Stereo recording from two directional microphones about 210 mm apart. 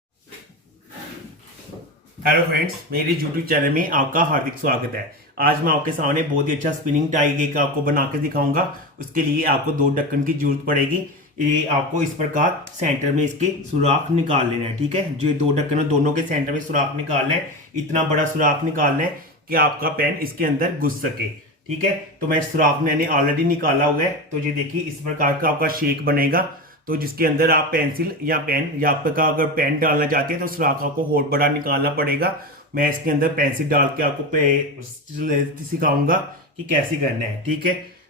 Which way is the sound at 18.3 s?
40° right (ahead or behind).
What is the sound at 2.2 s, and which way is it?
Speech, 45° right (ahead or behind).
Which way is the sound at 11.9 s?
35° right (ahead or behind).